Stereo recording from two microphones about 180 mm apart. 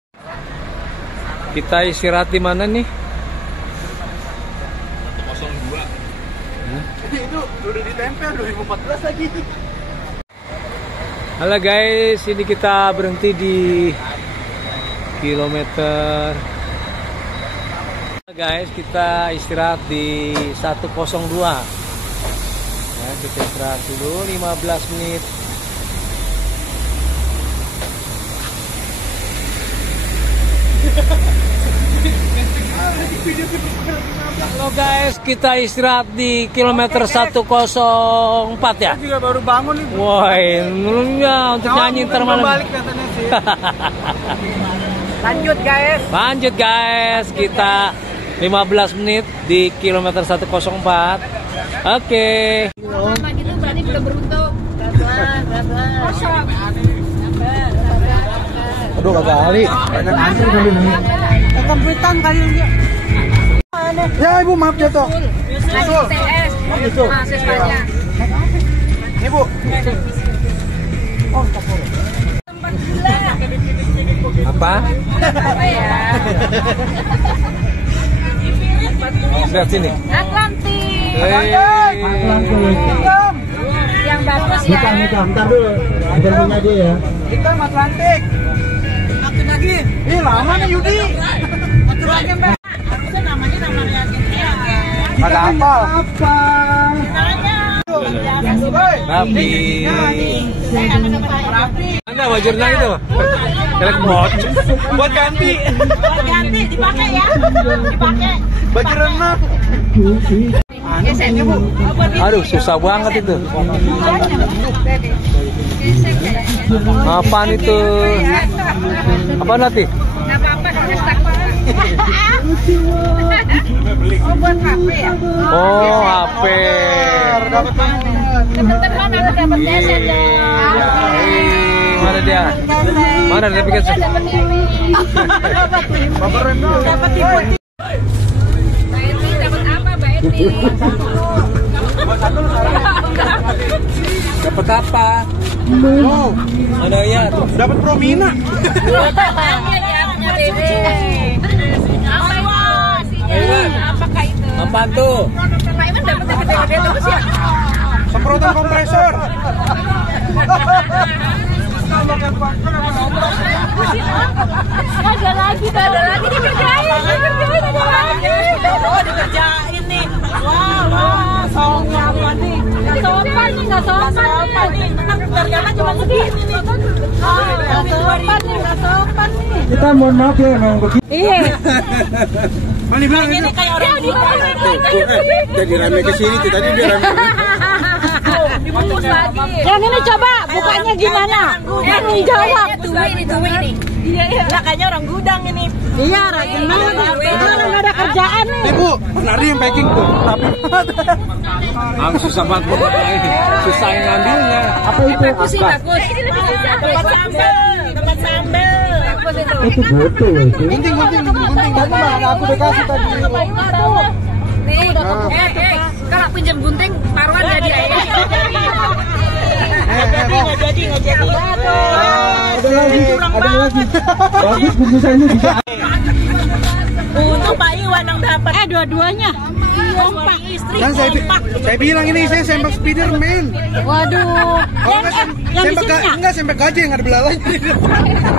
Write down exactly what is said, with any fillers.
Kita istirahat di mana nih? satu nol dua. Hah? Itu udah ditempel dua ribu empat belas lagi. Halo guys, ini kita berhenti di kilometer. Halo guys, kita istirahat di satu nol dua. Ya, kita istirahat dulu lima belas menit. Halo guys, kita istirahat di kilometer satu nol empat ya. Saya juga baru bangun nih. Woi, nulungnya untuk nyanyi ntar malam. Lanjut guys. Lanjut guys, kita lima belas menit di kilometer satu nol empat. Oke. Sama gitu berarti belum beruntung. Aduh kagak kali. Banyak antri dulu nih. Komputan kali ini. Ya ibu maaf jatuh. Betul. Betul. Ini bu. Oh apa? Apa ya? Lihat sini. Atlantik. Atlantik. Yang bagus ya. Hitam hitam. Ntar dulu. Antar punya dia ya. Hitam Atlantik. Aktif lagi. Ih lama nih Yudi. Aktif lagi mbak. Harusnya namanya nama reagen. Ada apa? Apa? Rapi. Mana wajarnya itu? Kelek bot. Buat ganti. Buat ganti dipakai ya. Dipakai. Baju renang. Geseknya bu. Aduh susah banget itu. Apaan itu? Apa nanti? Nggak apa-apa, udah stuck. Oh buat H P ya? Oh H P. Teman-teman ada dapat S M dong. Mana dia? Mana dia pikir? Dapat T V. Dapat T V. Dapat T V. Mbak Eti dapat apa Mbak Eti? Dapat apa? Oh, ada ya. Dapat Promina. Apakah itu? Apa tuh? Pak Iman dapetnya gede-gede terus ya? Semprotan kompresor. Ada lagi, ada lagi dikerjain, dikerjain, ada lagi. Oh dikerjain nih. Wah, wah, sombong apa nih? Nggak sopan nih, nggak sopan nih. Ternyata cuma segini nih. Nggak sopan nih, nggak sopan nih. Kita mohon maaf ya memang begitu. Iya. Mana bilang ini kayak orang jadi rame ke sini tuh tadi dia rame. Dibungkus lagi. Yang ini coba bukanya gimana? Tanggung jawab. Tunggu ini, tunggu ini. Iya, iya. Lah kayaknya orang gudang ini. Iya, gimana? Kalau nggak ada kerjaan nih. Ibu, Nari yang packing tuh. Tapi ang susah banget ini. Susah yang ngambilnya. Apa itu? Bagus sih, bagus. Ini lebih susah. Tempat sambel, tempat sambel. Bagus itu. Itu betul itu. Gunting, gunting, gunting. Tadi mah aku udah kasih tadi. Nih, eh, eh. Kalau pinjam gunting, taruhan jadi aja. Nggak jadi, nggak jadi. Ada lagi, ada lagi. Bagus bungkusannya bisa. Untung Pak Iwan yang dapat. Eh dua-duanya. Kompak istri. Kan saya, saya bilang ini saya sempak Spiderman. Waduh. Kalau nggak sempak enggak sempak gajah yang ada belalainya.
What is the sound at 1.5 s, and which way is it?
Speech, centre (ahead or behind).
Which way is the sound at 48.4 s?
5° right (ahead or behind).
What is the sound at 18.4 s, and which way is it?
Speech, centre (ahead or behind).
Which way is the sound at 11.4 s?
5° right (ahead or behind).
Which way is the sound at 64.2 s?
15° right (ahead or behind).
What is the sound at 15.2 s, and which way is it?
Speech, centre (ahead or behind).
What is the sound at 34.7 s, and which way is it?
Speech, 15° right (ahead or behind).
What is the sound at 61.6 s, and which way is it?
Speech, 15° left (ahead or behind).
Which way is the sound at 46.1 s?
Centre (ahead or behind).